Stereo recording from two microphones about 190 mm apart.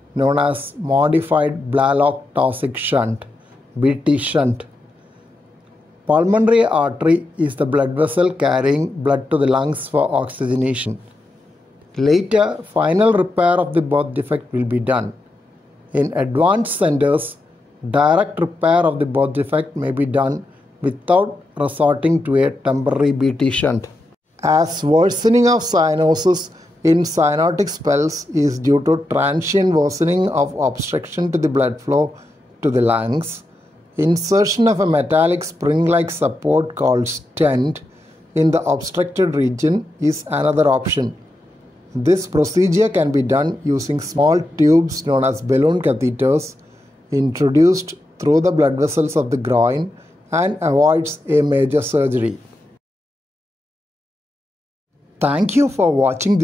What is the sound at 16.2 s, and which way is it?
Speech, 10° right (ahead or behind).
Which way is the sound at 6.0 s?
10° right (ahead or behind).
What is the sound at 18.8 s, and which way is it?
Speech, 10° right (ahead or behind).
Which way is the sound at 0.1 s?
20° right (ahead or behind).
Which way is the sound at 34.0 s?
20° right (ahead or behind).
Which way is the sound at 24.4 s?
20° right (ahead or behind).